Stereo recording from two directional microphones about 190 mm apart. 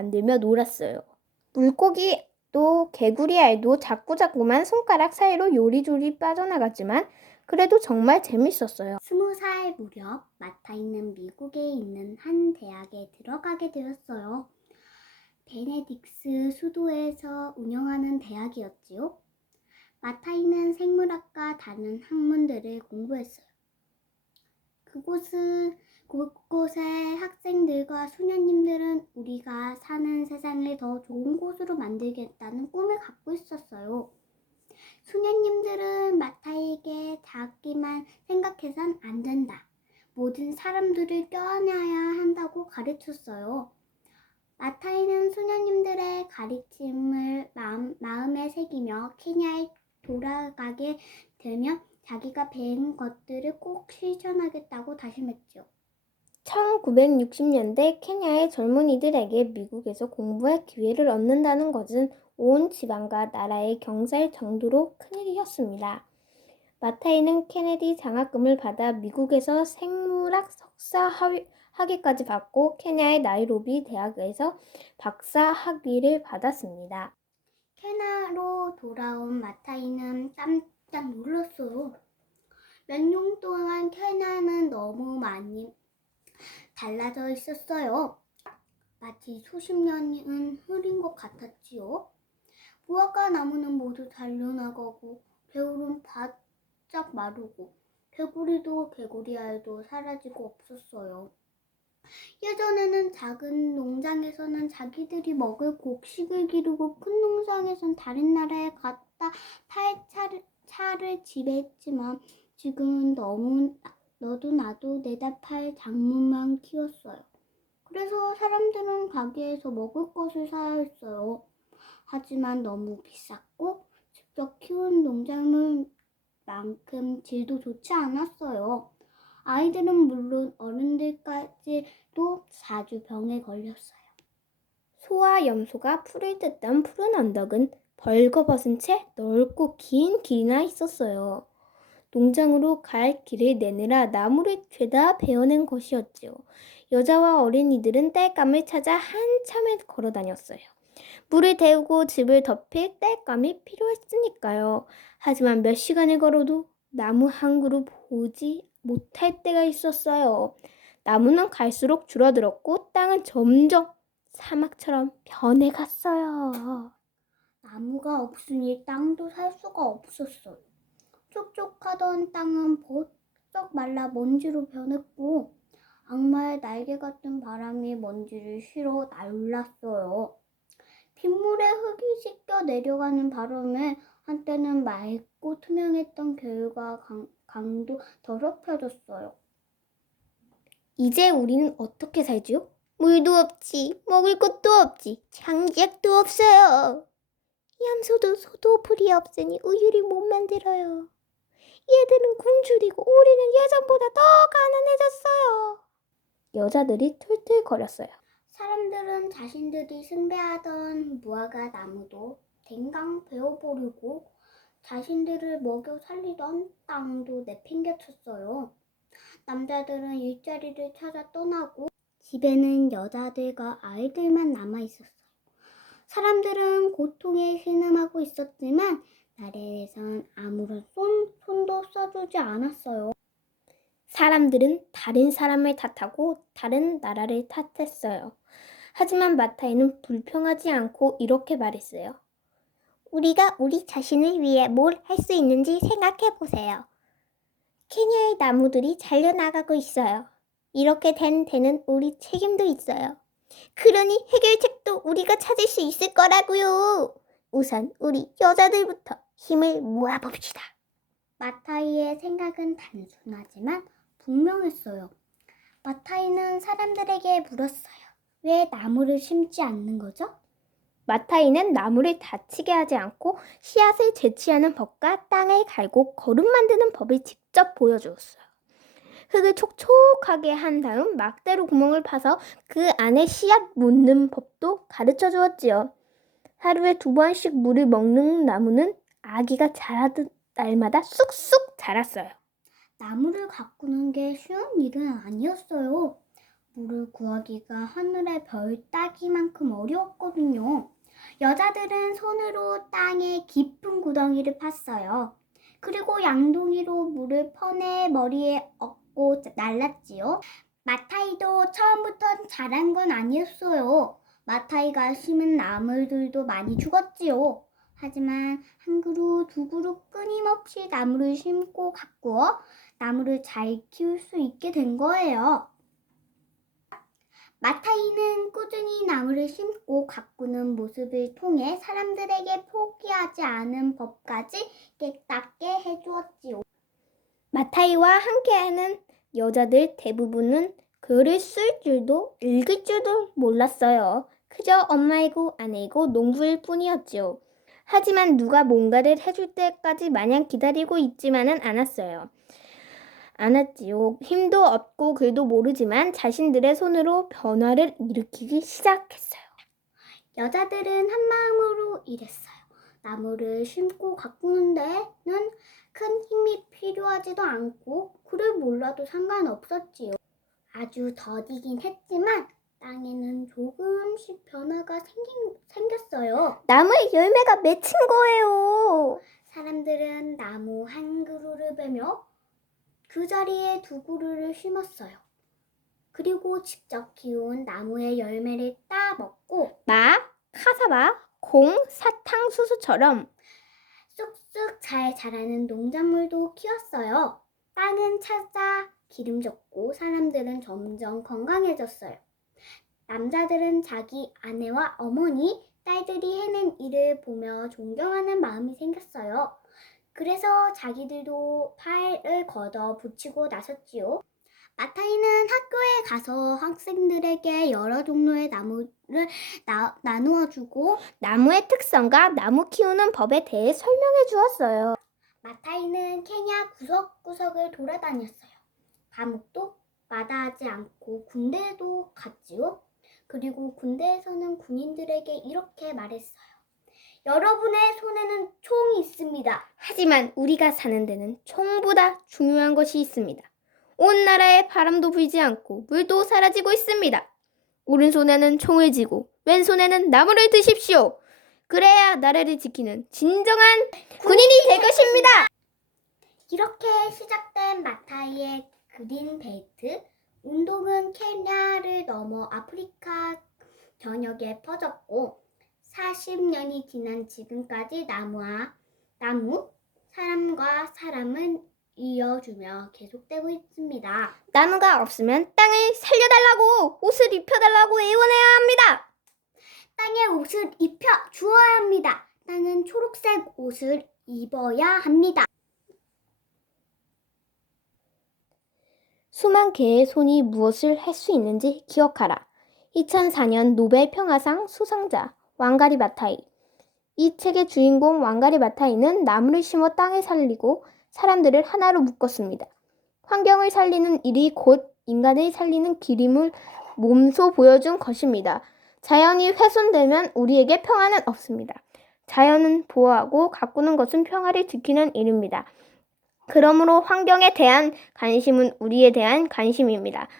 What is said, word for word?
만들며 놀았어요. 물고기도 개구리 알도 자꾸자꾸만 손가락 사이로 요리조리 빠져나갔지만 그래도 정말 재밌었어요. 스무 살 무렵 마타 있는 미국에 있는 한 대학에 들어가게 되었어요. 베네딕스 수도에서 운영하는 대학이었지요. 마타 있는 생물학과 다른 학문들을 공부했어요. 그곳은, 그곳의 학생들과 소년님들은 우리가 사는 세상을 더 좋은 곳으로 만들겠다는 꿈을 갖고 있었어요. 소년님들은 마타에게 자기만 생각해선 안 된다. 모든 사람들을 껴안아야 한다고 가르쳤어요. 마타이는 소년님들의 가르침을 마음, 마음에 새기며 케냐에 돌아가게 되면 자기가 배운 것들을 꼭 실천하겠다고 다짐했죠. 천구백육십 년대 케냐의 젊은이들에게 미국에서 공부할 기회를 얻는다는 것은 온 지방과 나라의 경사일 정도로 큰일이었습니다. 마타이는 케네디 장학금을 받아 미국에서 생물학 석사 학위까지 받고 케냐의 나이로비 대학에서 박사 학위를 받았습니다. 케냐로 돌아온 마타이는 깜짝 놀랐어요. 몇 년 동안 케냐는 너무 많이 달라져 있었어요. 마치 수십 년은 흐린 것 같았지요. 무화과 나무는 모두 잘려나가고 개울은 바짝 마르고 개구리도 개구리 알도 사라지고 없었어요. 예전에는 작은 농장에서는 자기들이 먹을 곡식을 기르고 큰 농장에선 다른 나라에 갔다 팔 차를, 차를 지배했지만 지금은 너무 너도 나도 내다 팔 작물만 키웠어요. 그래서 사람들은 가게에서 먹을 것을 사야 했어요. 하지만 너무 비쌌고 직접 키운 농작물만큼 질도 좋지 않았어요. 아이들은 물론 어른들까지도 자주 병에 걸렸어요. 소와 염소가 풀을 뜯던 푸른 언덕은 벌거벗은 채 넓고 긴 길이나 있었어요. 농장으로 갈 길을 내느라 나무를 죄다 베어낸 것이었지요. 여자와 어린이들은 땔감을 찾아 한참을 걸어 다녔어요. 물을 데우고 집을 덮일 땔감이 필요했으니까요. 하지만 몇 시간을 걸어도 나무 한 그루 보지 못할 때가 있었어요. 나무는 갈수록 줄어들었고 땅은 점점 사막처럼 변해갔어요. 나무가 없으니 땅도 살 수가 없었어요. 촉촉하던 땅은 버쩍 말라 먼지로 변했고 악마의 날개 같은 바람이 먼지를 실어 날랐어요. 빗물에 흙이 씻겨 내려가는 바람에 한때는 맑고 투명했던 계율과 강, 강도 더럽혀졌어요. 이제 우리는 어떻게 살지요? 물도 없지, 먹을 것도 없지, 장작도 없어요. 염소도 소도 풀이 없으니 우유를 못 만들어요. 얘들은 굶주리고 우리는 예전보다 더 가난해졌어요. 여자들이 툴툴거렸어요. 사람들은 자신들이 숭배하던 무화과 나무도 댕강 베어버리고 자신들을 먹여 살리던 땅도 내팽개쳤어요. 남자들은 일자리를 찾아 떠나고 집에는 여자들과 아이들만 남아있었어요. 사람들은 고통에 신음하고 있었지만 나라에선 아무런 손, 손도 써주지 않았어요. 사람들은 다른 사람을 탓하고 다른 나라를 탓했어요. 하지만 마타이는 불평하지 않고 이렇게 말했어요. 우리가 우리 자신을 위해 뭘 할 수 있는지 생각해 보세요. 케냐의 나무들이 잘려나가고 있어요. 이렇게 된 데는 우리 책임도 있어요. 그러니 해결책도 우리가 찾을 수 있을 거라고요. 우선 우리 여자들부터 힘을 모아봅시다. 마타이의 생각은 단순하지만 분명했어요. 마타이는 사람들에게 물었어요. 왜 나무를 심지 않는 거죠? 마타이는 나무를 다치게 하지 않고 씨앗을 재치하는 법과 땅을 갈고 거름 만드는 법을 직접 보여주었어요. 흙을 촉촉하게 한 다음 막대로 구멍을 파서 그 안에 씨앗 묻는 법도 가르쳐 주었지요. 하루에 두 번씩 물을 먹는 나무는 아기가 자라던 날마다 쑥쑥 자랐어요. 나무를 가꾸는 게 쉬운 일은 아니었어요. 물을 구하기가 하늘의 별 따기만큼 어려웠거든요. 여자들은 손으로 땅에 깊은 구덩이를 팠어요. 그리고 양동이로 물을 퍼내 머리에 얹고 날랐지요. 마타이도 처음부터 잘한 건 아니었어요. 마타이가 심은 나무들도 많이 죽었지요. 하지만 한 그루 두 그루 끊임없이 나무를 심고 가꾸어 나무를 잘 키울 수 있게 된 거예요. 마타이는 꾸준히 나무를 심고 가꾸는 모습을 통해 사람들에게 포기하지 않은 법까지 깨닫게 해주었지요. 마타이와 함께하는 여자들 대부분은 글을 쓸 줄도 읽을 줄도 몰랐어요. 그저 엄마이고 아내이고 농부일 뿐이었지요. 하지만 누가 뭔가를 해줄 때까지 마냥 기다리고 있지만은 않았어요. 않았지요. 힘도 없고 글도 모르지만 자신들의 손으로 변화를 일으키기 시작했어요. 여자들은 한마음으로 일했어요. 나무를 심고 가꾸는 데는 큰 힘이 필요하지도 않고 글을 몰라도 상관없었지요. 아주 더디긴 했지만 땅에는 조금씩 변화가 생긴, 생겼어요. 나무에 열매가 맺힌 거예요. 사람들은 나무 한 그루를 베며 그 자리에 두 그루를 심었어요. 그리고 직접 키운 나무의 열매를 따 먹고 마, 카사바, 공, 사탕수수처럼 쑥쑥 잘 자라는 농작물도 키웠어요. 땅은 찾아 기름졌고 사람들은 점점 건강해졌어요. 남자들은 자기 아내와 어머니, 딸들이 해낸 일을 보며 존경하는 마음이 생겼어요. 그래서 자기들도 팔을 걷어 붙이고 나섰지요. 마타이는 학교에 가서 학생들에게 여러 종류의 나무를 나, 나누어 주고 나무의 특성과 나무 키우는 법에 대해 설명해 주었어요. 마타이는 케냐 구석구석을 돌아다녔어요. 감옥도 마다하지 않고 군대에도 갔지요. 그리고 군대에서는 군인들에게 이렇게 말했어요. 여러분의 손에는 총이 있습니다. 하지만 우리가 사는 데는 총보다 중요한 것이 있습니다. 온 나라에 바람도 불지 않고 물도 사라지고 있습니다. 오른손에는 총을 쥐고 왼손에는 나무를 드십시오. 그래야 나라를 지키는 진정한 군인이 될 것입니다. 이렇게 시작된 마타이의 그린 벨트 운동은 케냐를 넘어 아프리카 전역에 퍼졌고 사십 년이 지난 지금까지 나무와 나무, 사람과 사람은 이어주며 계속되고 있습니다. 나무가 없으면 땅을 살려달라고 옷을 입혀달라고 애원해야 합니다. 땅에 옷을 입혀 주어야 합니다. 땅은 초록색 옷을 입어야 합니다. 수만 개의 손이 무엇을 할 수 있는지 기억하라. 이천사 년 노벨 평화상 수상자 왕가리 마타이. 이 책의 주인공 왕가리 마타이는 나무를 심어 땅을 살리고 사람들을 하나로 묶었습니다. 환경을 살리는 일이 곧 인간을 살리는 길임을 몸소 보여준 것입니다. 자연이 훼손되면 우리에게 평화는 없습니다. 자연은 보호하고 가꾸는 것은 평화를 지키는 일입니다. 그러므로 환경에 대한 관심은 우리에 대한 관심입니다.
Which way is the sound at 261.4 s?
50° right (ahead or behind).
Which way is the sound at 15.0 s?
50° left (ahead or behind).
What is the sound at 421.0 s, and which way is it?
Speech, 35° right (ahead or behind).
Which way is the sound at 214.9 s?
55° left (ahead or behind).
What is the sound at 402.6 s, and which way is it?
Speech, 55° left (ahead or behind).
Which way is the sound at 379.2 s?
55° left (ahead or behind).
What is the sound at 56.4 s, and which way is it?
Speech, 25° left (ahead or behind).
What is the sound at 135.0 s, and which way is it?
Speech, 40° left (ahead or behind).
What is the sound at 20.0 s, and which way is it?
A child's voice, 50° left (ahead or behind).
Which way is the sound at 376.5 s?
20° left (ahead or behind).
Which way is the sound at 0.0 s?
25° right (ahead or behind).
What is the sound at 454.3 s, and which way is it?
Speech, 25° left (ahead or behind).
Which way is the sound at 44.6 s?
50° left (ahead or behind).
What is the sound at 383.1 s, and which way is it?
Speech, 60° left (ahead or behind).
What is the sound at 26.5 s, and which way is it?
A child's voice, 50° left (ahead or behind).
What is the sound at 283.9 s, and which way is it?
A woman's voice, 15° right (ahead or behind).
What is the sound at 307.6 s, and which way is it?
A child's voice, 50° right (ahead or behind).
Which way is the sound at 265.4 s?
50° right (ahead or behind).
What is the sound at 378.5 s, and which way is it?
Babbling, 10° left (ahead or behind).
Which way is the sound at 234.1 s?
30° left (ahead or behind).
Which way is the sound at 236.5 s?
30° left (ahead or behind).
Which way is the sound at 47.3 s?
55° left (ahead or behind).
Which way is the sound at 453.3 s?
15° left (ahead or behind).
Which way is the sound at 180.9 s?
50° right (ahead or behind).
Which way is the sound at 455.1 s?
15° left (ahead or behind).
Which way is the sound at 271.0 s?
5° right (ahead or behind).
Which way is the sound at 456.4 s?
60° left (ahead or behind).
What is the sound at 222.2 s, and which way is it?
Speech, 35° left (ahead or behind).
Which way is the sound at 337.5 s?
30° left (ahead or behind).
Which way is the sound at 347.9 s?
25° right (ahead or behind).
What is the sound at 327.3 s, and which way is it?
A child's voice, 50° right (ahead or behind).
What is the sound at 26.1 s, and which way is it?
Speech, 75° left (ahead or behind).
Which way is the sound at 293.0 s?
50° right (ahead or behind).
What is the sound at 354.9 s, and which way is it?
Speech, 35° right (ahead or behind).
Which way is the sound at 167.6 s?
50° right (ahead or behind).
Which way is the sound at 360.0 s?
60° left (ahead or behind).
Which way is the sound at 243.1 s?
25° left (ahead or behind).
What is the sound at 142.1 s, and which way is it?
A woman's voice, 35° left (ahead or behind).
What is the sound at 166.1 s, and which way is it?
Child singing, 10° left (ahead or behind).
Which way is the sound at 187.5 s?
50° right (ahead or behind).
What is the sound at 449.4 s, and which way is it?
A woman's voice, 50° left (ahead or behind).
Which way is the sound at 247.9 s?
30° left (ahead or behind).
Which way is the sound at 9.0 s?
55° left (ahead or behind).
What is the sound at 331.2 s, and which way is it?
A child's voice, 45° right (ahead or behind).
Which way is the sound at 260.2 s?
Centre (ahead or behind).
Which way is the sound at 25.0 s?
50° left (ahead or behind).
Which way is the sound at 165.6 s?
25° left (ahead or behind).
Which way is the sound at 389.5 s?
30° left (ahead or behind).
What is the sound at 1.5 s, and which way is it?
A child's voice, 20° right (ahead or behind).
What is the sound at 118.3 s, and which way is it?
Speech, 35° left (ahead or behind).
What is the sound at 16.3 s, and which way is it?
A child's voice, 50° left (ahead or behind).